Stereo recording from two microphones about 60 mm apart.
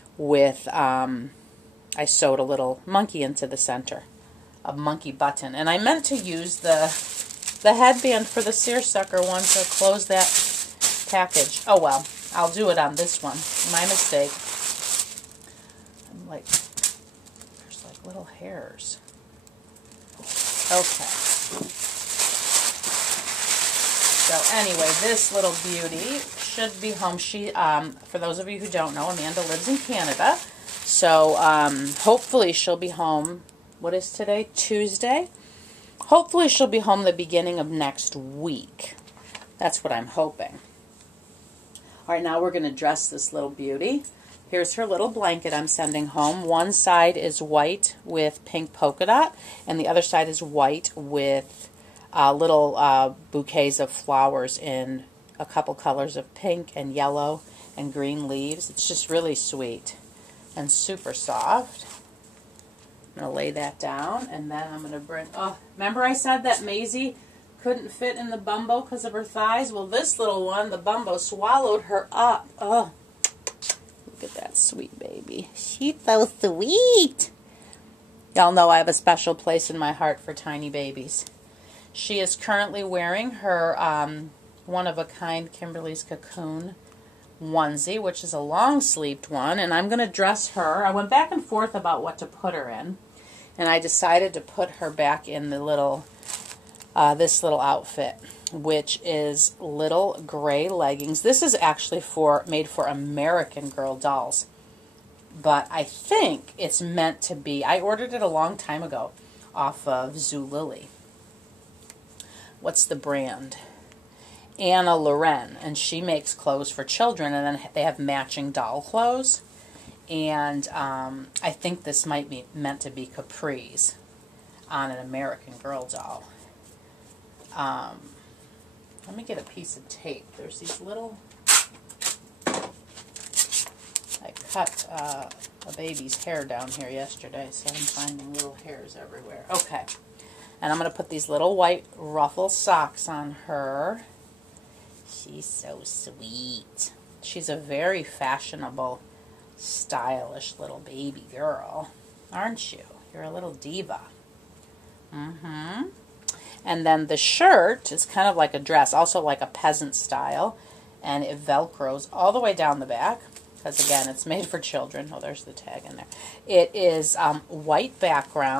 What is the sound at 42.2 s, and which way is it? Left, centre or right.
Speech, left.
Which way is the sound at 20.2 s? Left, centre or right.
Centre.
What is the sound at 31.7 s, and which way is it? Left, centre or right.
Speech, centre.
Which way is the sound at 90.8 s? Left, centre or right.
Left.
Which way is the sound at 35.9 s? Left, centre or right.
Left.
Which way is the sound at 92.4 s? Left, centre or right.
Left.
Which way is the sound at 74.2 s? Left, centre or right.
Left.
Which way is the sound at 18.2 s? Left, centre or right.
Centre.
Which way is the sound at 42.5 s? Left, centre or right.
Left.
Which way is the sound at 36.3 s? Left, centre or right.
Left.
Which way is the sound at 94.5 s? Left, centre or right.
Centre.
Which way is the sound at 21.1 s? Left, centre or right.
Centre.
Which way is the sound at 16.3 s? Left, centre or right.
Centre.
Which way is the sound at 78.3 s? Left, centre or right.
Left.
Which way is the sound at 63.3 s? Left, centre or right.
Left.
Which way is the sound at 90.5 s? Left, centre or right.
Centre.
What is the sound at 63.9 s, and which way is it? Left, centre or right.
A woman's voice, left.